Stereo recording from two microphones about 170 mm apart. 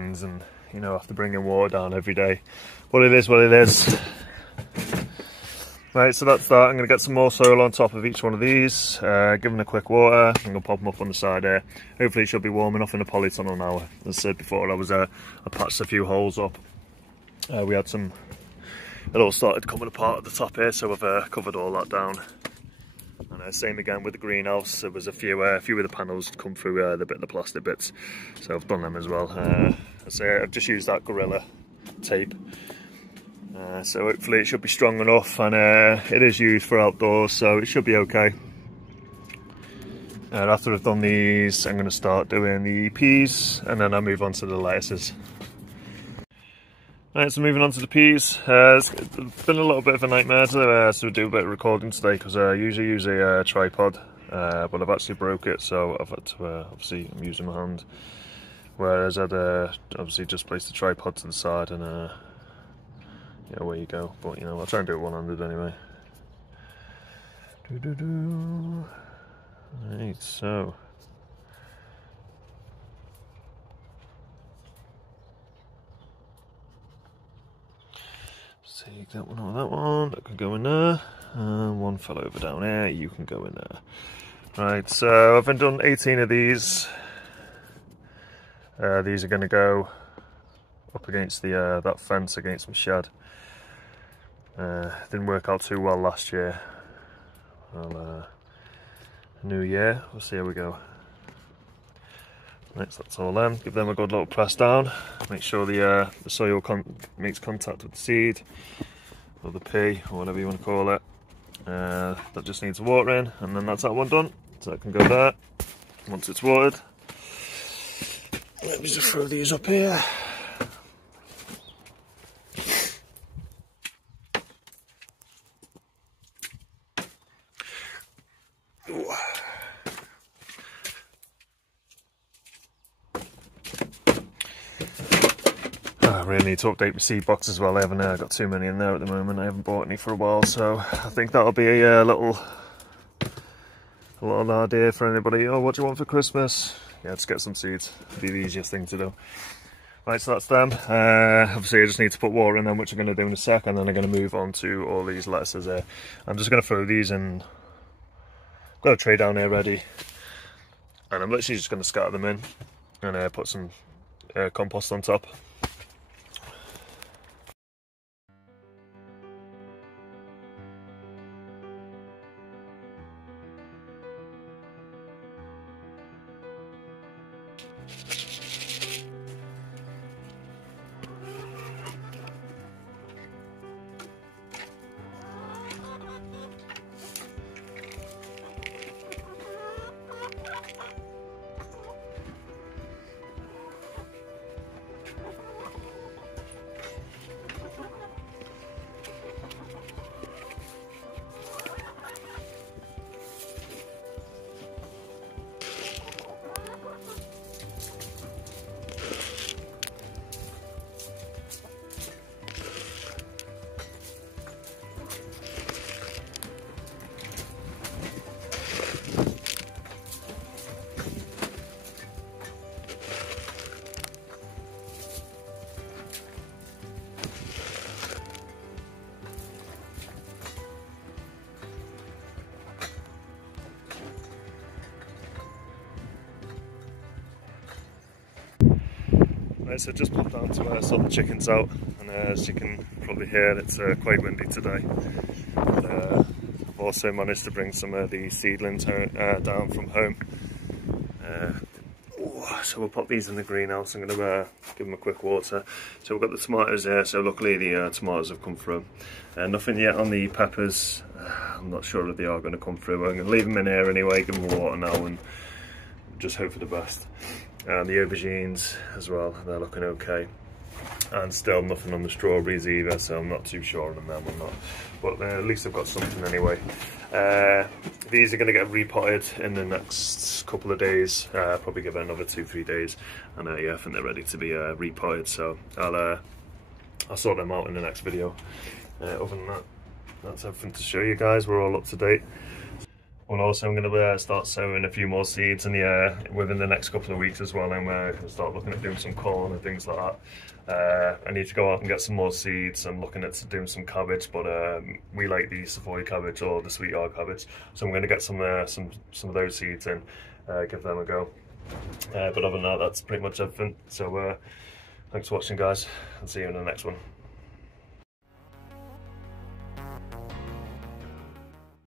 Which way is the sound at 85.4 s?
20° left (ahead or behind).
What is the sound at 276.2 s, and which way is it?
Speech, centre (ahead or behind).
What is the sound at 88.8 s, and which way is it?
Speech, 5° left (ahead or behind).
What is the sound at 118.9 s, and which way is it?
Speech, 25° left (ahead or behind).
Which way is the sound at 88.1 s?
15° left (ahead or behind).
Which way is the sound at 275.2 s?
15° left (ahead or behind).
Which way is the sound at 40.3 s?
15° left (ahead or behind).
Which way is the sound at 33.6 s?
20° left (ahead or behind).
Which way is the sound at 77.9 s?
35° left (ahead or behind).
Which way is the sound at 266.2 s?
10° left (ahead or behind).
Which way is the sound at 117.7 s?
50° left (ahead or behind).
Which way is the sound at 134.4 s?
10° left (ahead or behind).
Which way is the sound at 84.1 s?
10° left (ahead or behind).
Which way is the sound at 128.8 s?
15° left (ahead or behind).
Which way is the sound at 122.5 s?
45° left (ahead or behind).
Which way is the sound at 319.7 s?
Centre (ahead or behind).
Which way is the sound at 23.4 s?
15° left (ahead or behind).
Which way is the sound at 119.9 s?
15° left (ahead or behind).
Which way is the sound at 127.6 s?
5° left (ahead or behind).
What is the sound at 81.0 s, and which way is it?
Speech, 30° left (ahead or behind).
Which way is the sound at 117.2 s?
10° right (ahead or behind).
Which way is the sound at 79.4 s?
15° left (ahead or behind).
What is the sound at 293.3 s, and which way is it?
Speech, centre (ahead or behind).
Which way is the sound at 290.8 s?
5° left (ahead or behind).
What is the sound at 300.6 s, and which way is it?
Speech, 5° right (ahead or behind).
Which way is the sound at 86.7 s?
5° left (ahead or behind).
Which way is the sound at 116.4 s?
5° right (ahead or behind).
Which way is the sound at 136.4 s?
5° left (ahead or behind).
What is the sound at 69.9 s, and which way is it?
Speech, 15° left (ahead or behind).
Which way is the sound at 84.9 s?
5° left (ahead or behind).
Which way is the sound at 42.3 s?
20° left (ahead or behind).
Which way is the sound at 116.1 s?
5° left (ahead or behind).